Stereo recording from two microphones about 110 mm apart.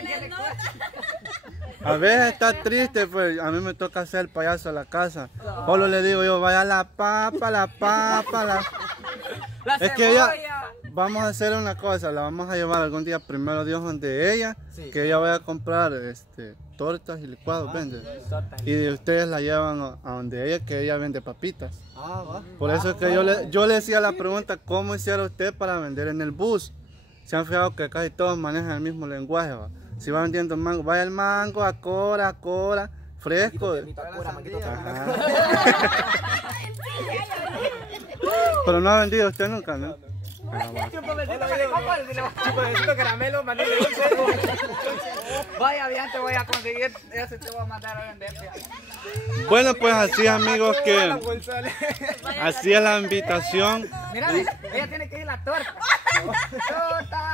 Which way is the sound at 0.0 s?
90° right.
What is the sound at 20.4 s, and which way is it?
Speech, 40° right (ahead or behind).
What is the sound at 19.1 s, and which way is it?
Speech, 40° right (ahead or behind).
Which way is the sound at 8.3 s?
30° right (ahead or behind).